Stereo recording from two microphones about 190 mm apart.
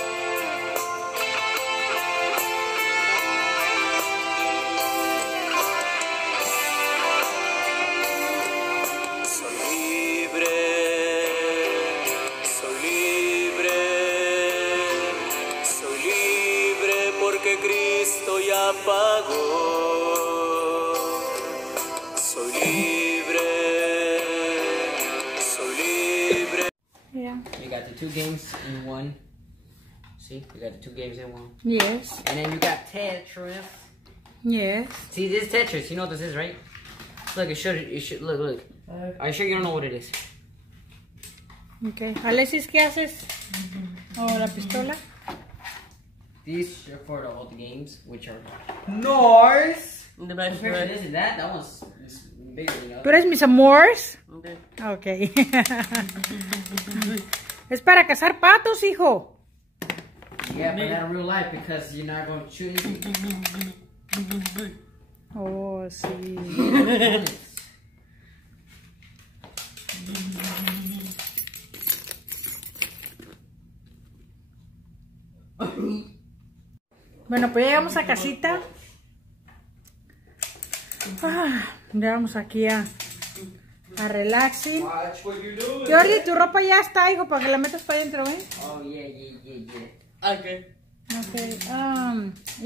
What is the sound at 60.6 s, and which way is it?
Speech, 25° left (ahead or behind).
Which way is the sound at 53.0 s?
10° right (ahead or behind).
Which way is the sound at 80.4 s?
55° left (ahead or behind).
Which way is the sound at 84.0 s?
20° right (ahead or behind).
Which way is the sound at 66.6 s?
25° right (ahead or behind).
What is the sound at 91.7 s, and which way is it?
A woman's voice, 25° right (ahead or behind).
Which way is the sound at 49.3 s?
40° left (ahead or behind).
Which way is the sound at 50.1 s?
10° right (ahead or behind).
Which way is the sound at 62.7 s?
10° right (ahead or behind).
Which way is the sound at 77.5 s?
10° right (ahead or behind).